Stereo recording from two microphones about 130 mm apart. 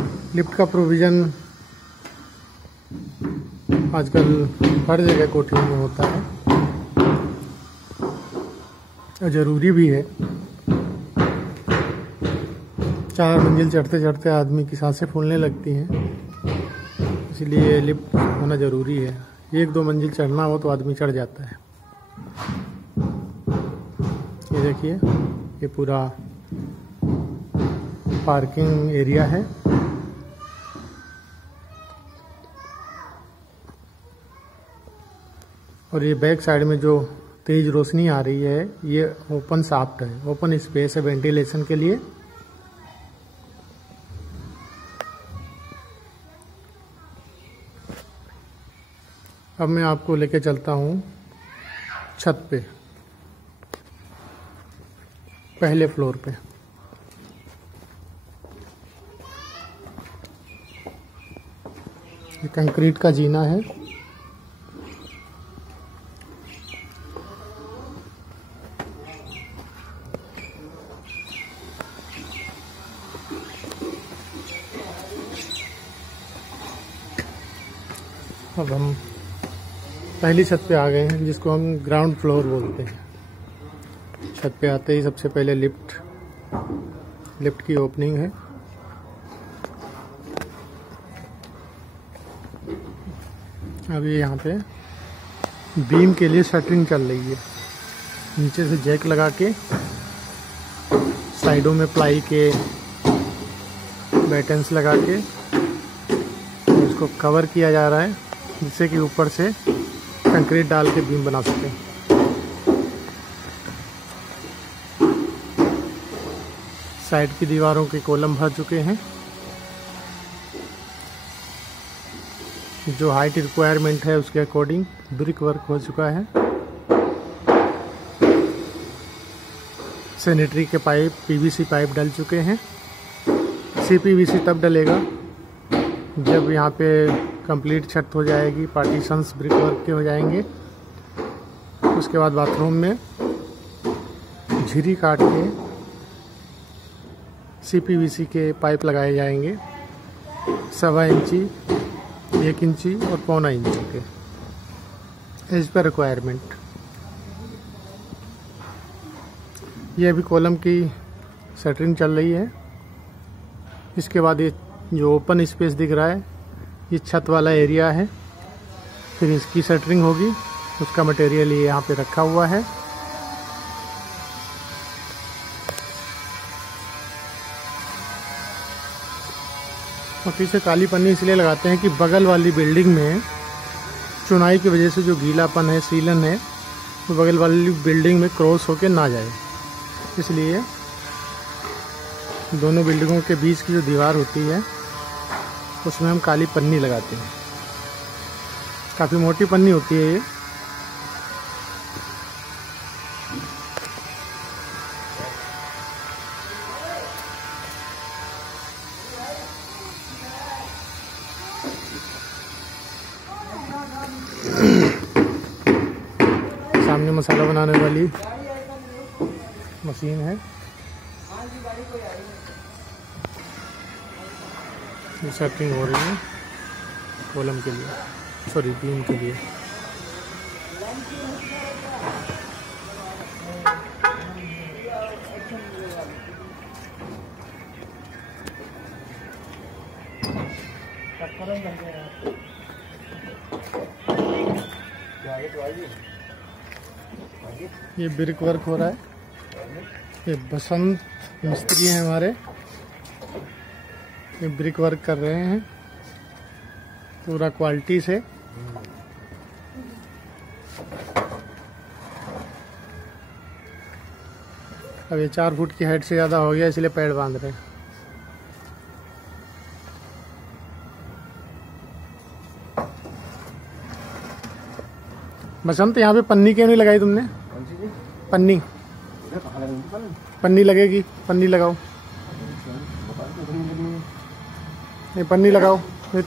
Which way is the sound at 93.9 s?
10° left (ahead or behind).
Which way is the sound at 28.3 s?
25° left (ahead or behind).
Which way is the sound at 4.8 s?
15° left (ahead or behind).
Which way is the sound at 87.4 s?
10° left (ahead or behind).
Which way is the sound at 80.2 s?
15° left (ahead or behind).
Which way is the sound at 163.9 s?
10° left (ahead or behind).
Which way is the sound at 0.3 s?
20° left (ahead or behind).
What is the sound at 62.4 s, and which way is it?
Speech, 25° left (ahead or behind).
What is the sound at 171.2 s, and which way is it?
Speech, 10° left (ahead or behind).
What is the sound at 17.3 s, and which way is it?
Speech, 10° left (ahead or behind).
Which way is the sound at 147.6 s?
Centre (ahead or behind).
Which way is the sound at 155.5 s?
5° left (ahead or behind).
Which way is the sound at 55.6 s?
15° left (ahead or behind).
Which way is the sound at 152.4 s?
Centre (ahead or behind).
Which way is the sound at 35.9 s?
15° left (ahead or behind).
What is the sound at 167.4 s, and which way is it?
Speech, 5° left (ahead or behind).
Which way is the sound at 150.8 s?
Centre (ahead or behind).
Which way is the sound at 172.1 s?
10° right (ahead or behind).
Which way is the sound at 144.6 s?
Centre (ahead or behind).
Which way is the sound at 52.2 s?
10° left (ahead or behind).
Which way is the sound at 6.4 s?
40° left (ahead or behind).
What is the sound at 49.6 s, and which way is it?
A man's voice, 15° left (ahead or behind).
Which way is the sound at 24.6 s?
20° left (ahead or behind).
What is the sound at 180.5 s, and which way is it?
Speech, 5° left (ahead or behind).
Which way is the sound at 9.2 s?
20° left (ahead or behind).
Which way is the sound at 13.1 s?
15° left (ahead or behind).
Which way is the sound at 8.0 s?
30° left (ahead or behind).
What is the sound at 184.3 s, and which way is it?
Speech, centre (ahead or behind).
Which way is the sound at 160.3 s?
Centre (ahead or behind).